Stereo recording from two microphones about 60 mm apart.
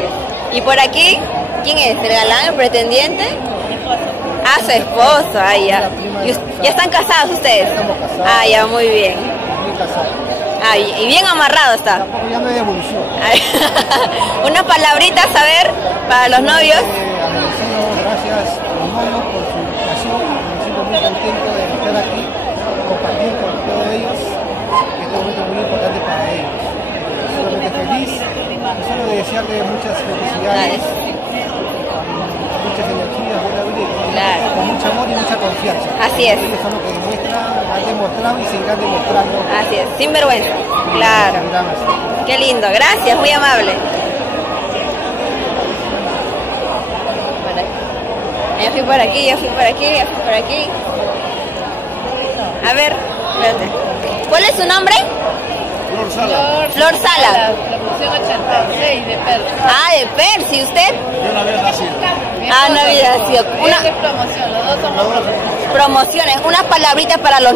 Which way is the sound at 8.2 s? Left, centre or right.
Centre.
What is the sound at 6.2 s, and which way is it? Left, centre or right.
Speech, centre.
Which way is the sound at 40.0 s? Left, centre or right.
Centre.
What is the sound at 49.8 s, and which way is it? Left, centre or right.
Speech, right.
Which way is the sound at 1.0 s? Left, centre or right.
Centre.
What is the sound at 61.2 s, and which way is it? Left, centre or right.
Speech, left.